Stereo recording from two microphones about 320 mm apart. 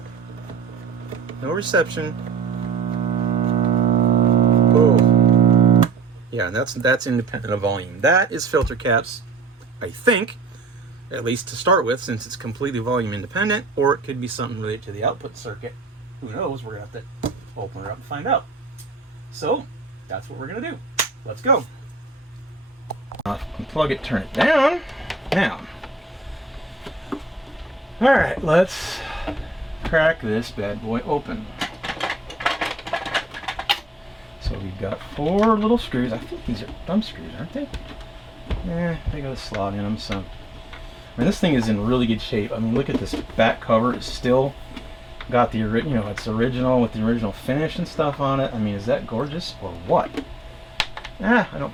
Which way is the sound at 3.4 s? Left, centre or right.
Right.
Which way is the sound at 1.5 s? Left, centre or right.
Centre.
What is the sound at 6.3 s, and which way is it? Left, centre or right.
Speech, centre.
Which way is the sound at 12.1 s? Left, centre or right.
Centre.